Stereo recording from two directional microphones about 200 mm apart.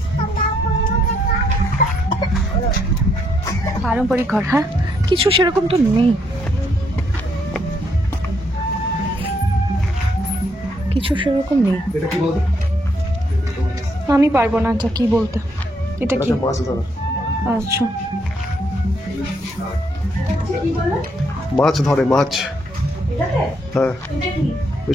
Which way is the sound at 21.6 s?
Centre (ahead or behind).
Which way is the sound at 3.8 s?
5° right (ahead or behind).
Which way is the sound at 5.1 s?
30° right (ahead or behind).